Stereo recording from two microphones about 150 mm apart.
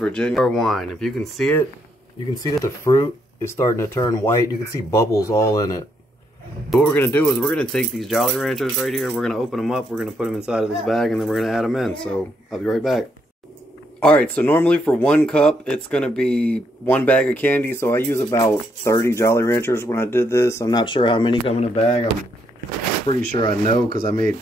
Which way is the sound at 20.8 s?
35° left (ahead or behind).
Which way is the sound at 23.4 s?
35° left (ahead or behind).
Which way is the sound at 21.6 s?
45° left (ahead or behind).